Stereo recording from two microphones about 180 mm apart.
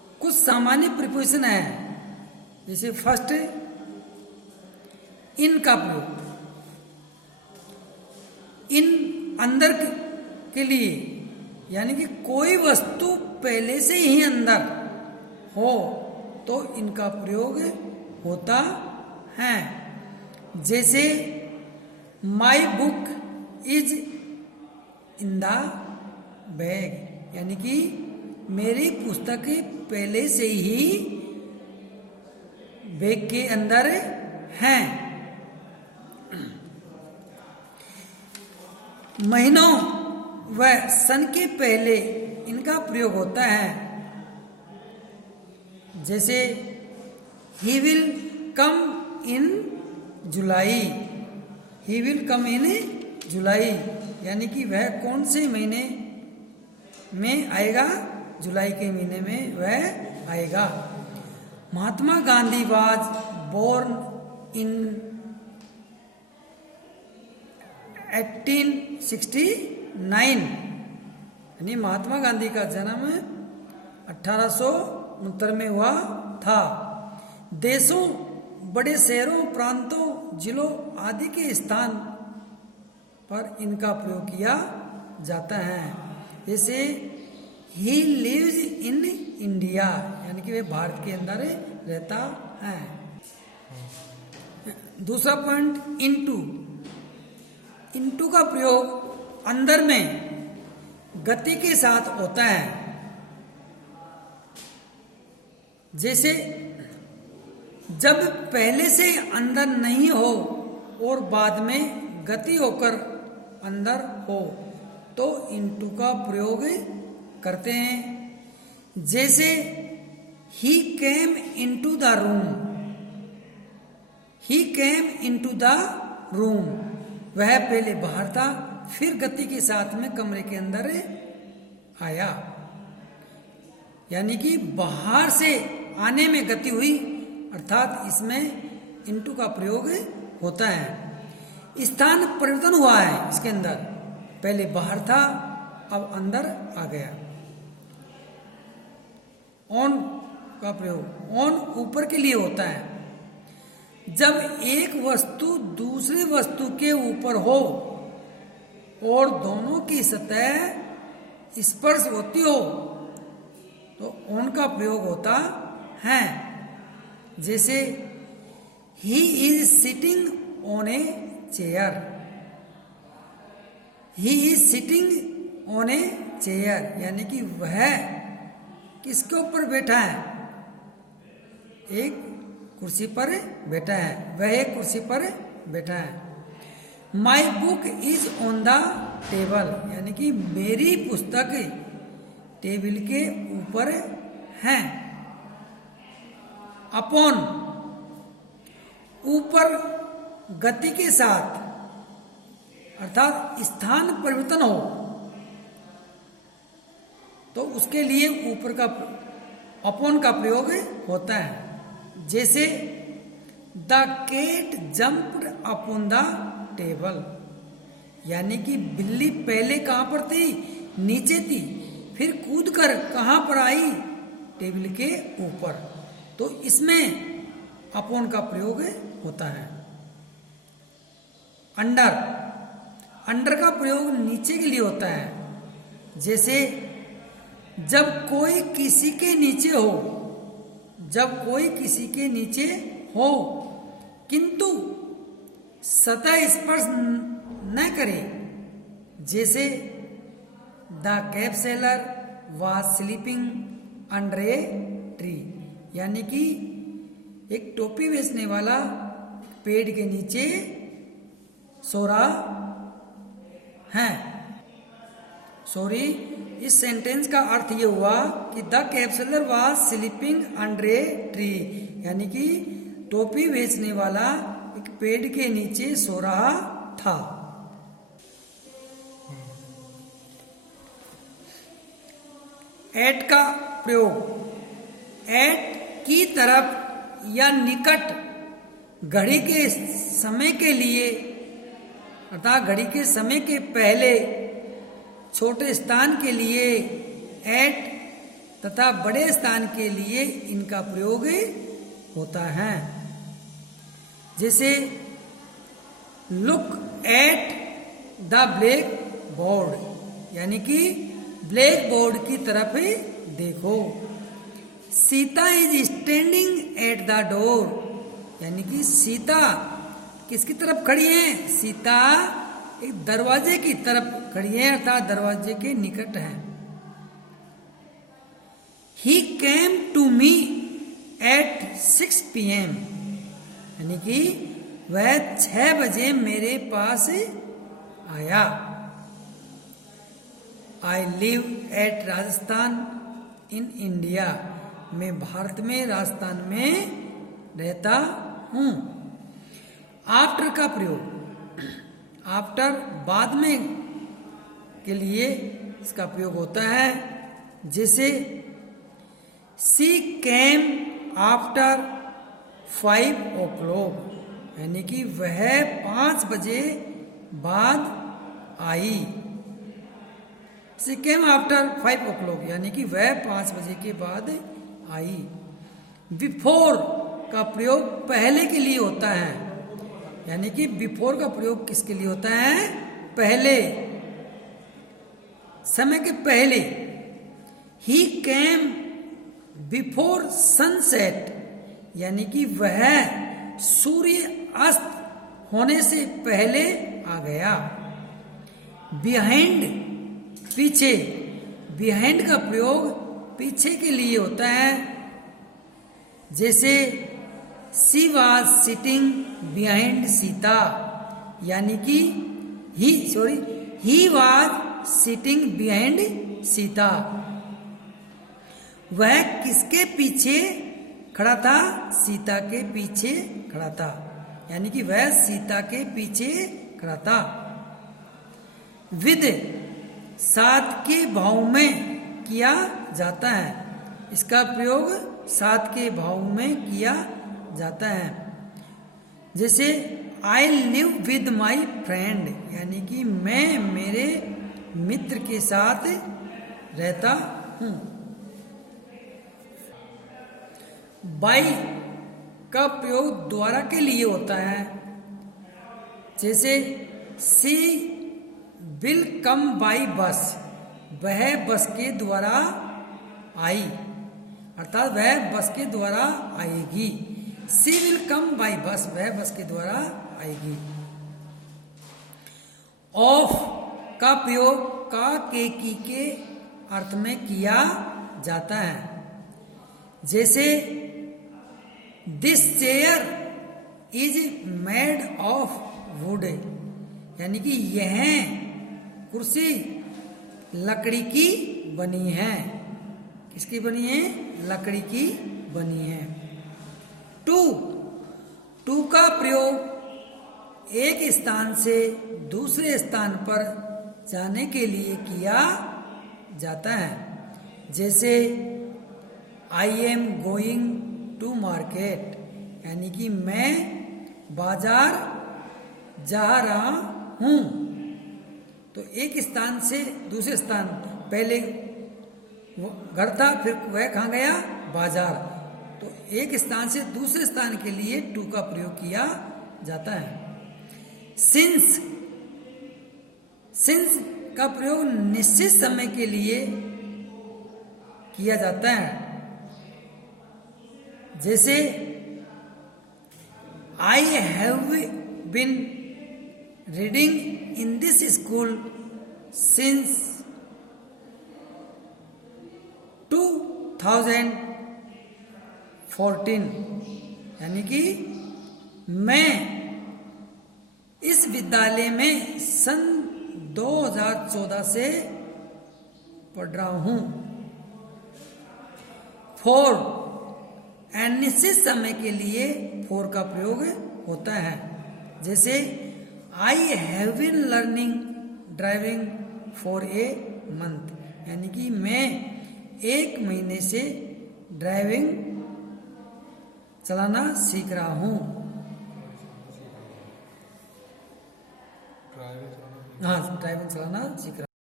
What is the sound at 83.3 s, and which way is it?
A woman's voice, 65° right (ahead or behind).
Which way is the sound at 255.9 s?
65° right (ahead or behind).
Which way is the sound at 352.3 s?
65° right (ahead or behind).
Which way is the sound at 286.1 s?
65° right (ahead or behind).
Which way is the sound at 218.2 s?
65° right (ahead or behind).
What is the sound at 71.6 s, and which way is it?
A woman's voice, 65° right (ahead or behind).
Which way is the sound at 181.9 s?
65° right (ahead or behind).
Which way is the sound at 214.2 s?
65° right (ahead or behind).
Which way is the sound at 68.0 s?
65° right (ahead or behind).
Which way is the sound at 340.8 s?
65° right (ahead or behind).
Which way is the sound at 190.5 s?
65° right (ahead or behind).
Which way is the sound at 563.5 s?
65° right (ahead or behind).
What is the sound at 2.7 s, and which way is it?
A man's voice, 65° right (ahead or behind).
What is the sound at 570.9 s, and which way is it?
A woman's voice, 60° right (ahead or behind).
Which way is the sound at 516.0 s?
65° right (ahead or behind).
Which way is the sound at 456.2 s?
65° right (ahead or behind).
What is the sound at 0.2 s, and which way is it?
A man's voice, 65° right (ahead or behind).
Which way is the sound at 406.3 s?
65° right (ahead or behind).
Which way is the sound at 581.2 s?
65° right (ahead or behind).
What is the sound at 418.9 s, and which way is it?
A woman's voice, 65° right (ahead or behind).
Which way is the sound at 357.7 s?
65° right (ahead or behind).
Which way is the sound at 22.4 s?
65° right (ahead or behind).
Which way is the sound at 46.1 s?
65° right (ahead or behind).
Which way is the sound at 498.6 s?
65° right (ahead or behind).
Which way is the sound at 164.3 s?
65° right (ahead or behind).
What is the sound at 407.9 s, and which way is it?
A woman's voice, 65° right (ahead or behind).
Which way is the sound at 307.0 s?
65° right (ahead or behind).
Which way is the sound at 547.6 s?
65° right (ahead or behind).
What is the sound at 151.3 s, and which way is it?
Speech, 65° right (ahead or behind).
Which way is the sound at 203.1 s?
65° right (ahead or behind).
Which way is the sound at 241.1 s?
65° right (ahead or behind).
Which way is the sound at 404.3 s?
65° right (ahead or behind).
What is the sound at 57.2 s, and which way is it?
A woman's voice, 65° right (ahead or behind).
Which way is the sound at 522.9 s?
65° right (ahead or behind).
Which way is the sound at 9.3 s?
65° right (ahead or behind).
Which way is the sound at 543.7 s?
65° right (ahead or behind).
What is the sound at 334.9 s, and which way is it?
A man's voice, 65° right (ahead or behind).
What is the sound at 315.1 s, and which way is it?
A man's voice, 65° right (ahead or behind).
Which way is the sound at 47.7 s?
65° right (ahead or behind).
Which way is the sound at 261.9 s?
65° right (ahead or behind).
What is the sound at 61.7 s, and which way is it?
A woman's voice, 65° right (ahead or behind).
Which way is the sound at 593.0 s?
65° right (ahead or behind).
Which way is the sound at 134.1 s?
65° right (ahead or behind).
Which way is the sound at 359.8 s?
65° right (ahead or behind).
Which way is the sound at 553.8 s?
65° right (ahead or behind).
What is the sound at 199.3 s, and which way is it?
A woman's voice, 65° right (ahead or behind).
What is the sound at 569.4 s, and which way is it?
A man's voice, 65° right (ahead or behind).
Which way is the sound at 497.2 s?
65° right (ahead or behind).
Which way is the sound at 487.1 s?
65° right (ahead or behind).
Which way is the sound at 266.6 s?
65° right (ahead or behind).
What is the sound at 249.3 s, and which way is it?
A woman's voice, 65° right (ahead or behind).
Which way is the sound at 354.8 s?
65° right (ahead or behind).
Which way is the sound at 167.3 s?
65° right (ahead or behind).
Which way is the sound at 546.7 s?
65° right (ahead or behind).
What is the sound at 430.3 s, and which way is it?
A woman's voice, 60° right (ahead or behind).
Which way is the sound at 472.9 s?
65° right (ahead or behind).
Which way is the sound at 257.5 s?
65° right (ahead or behind).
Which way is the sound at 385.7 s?
60° right (ahead or behind).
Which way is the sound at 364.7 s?
65° right (ahead or behind).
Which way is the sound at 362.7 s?
65° right (ahead or behind).